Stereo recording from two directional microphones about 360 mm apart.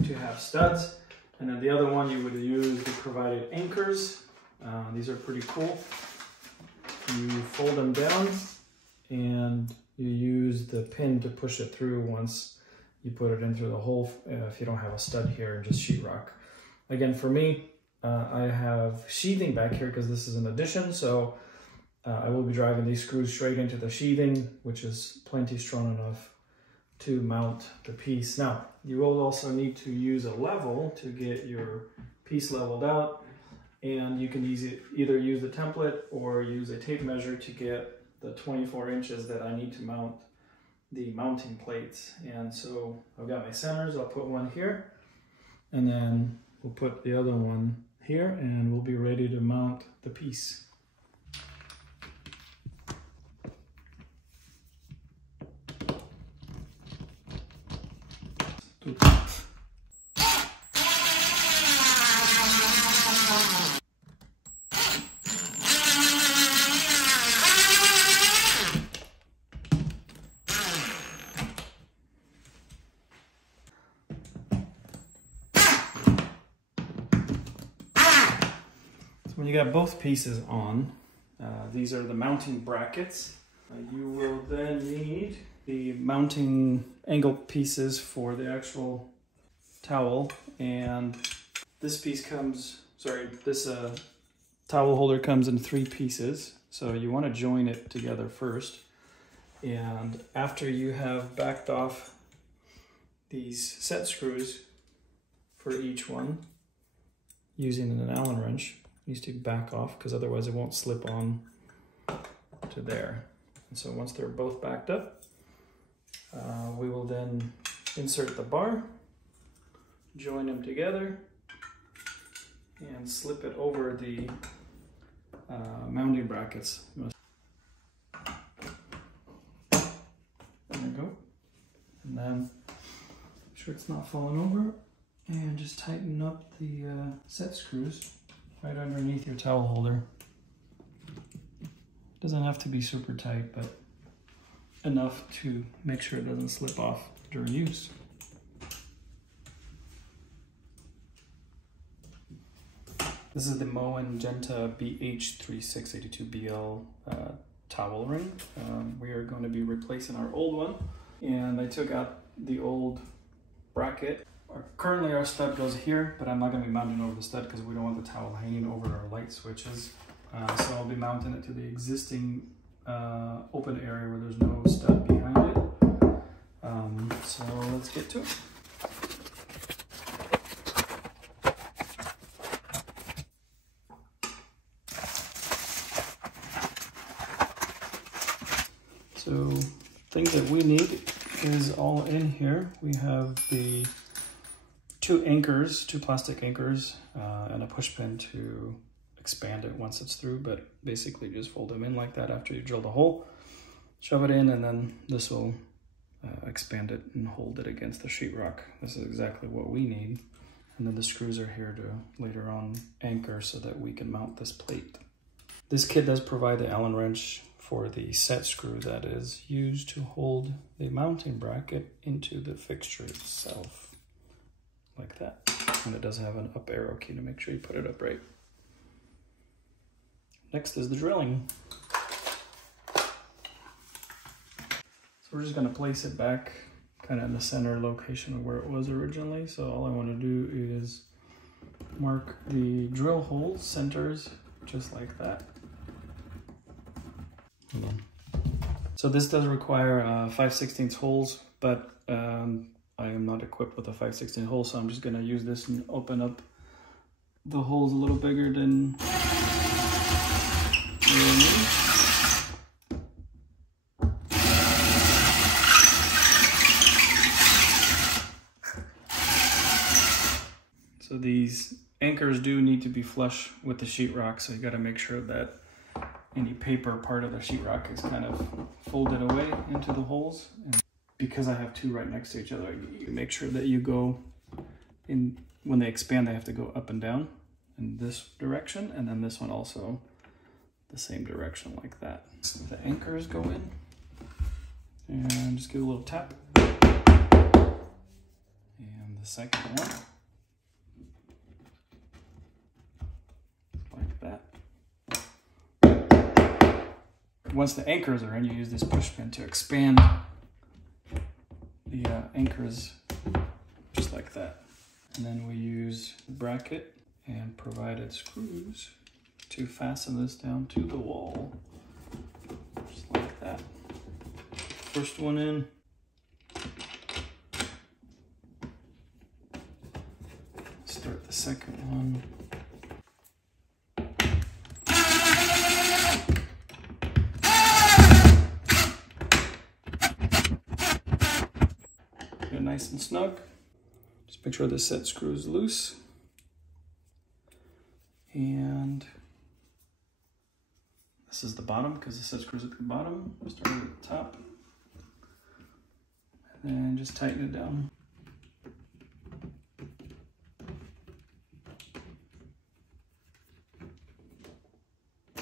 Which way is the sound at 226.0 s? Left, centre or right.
Right.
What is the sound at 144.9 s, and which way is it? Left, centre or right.
Speech, centre.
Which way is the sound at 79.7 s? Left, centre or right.
Centre.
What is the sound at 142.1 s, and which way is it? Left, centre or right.
Speech, centre.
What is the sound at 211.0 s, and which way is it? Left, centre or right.
Speech, right.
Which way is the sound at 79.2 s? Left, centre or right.
Centre.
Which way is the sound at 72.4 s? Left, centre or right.
Centre.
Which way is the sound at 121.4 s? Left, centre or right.
Centre.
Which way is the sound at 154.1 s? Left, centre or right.
Centre.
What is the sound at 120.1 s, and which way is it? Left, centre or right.
Speech, centre.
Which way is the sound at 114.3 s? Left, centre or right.
Centre.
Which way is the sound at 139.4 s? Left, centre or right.
Centre.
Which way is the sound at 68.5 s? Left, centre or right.
Centre.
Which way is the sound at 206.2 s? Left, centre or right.
Right.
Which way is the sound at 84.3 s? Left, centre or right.
Centre.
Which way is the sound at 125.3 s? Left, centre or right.
Centre.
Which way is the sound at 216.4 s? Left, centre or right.
Right.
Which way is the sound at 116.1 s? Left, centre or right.
Centre.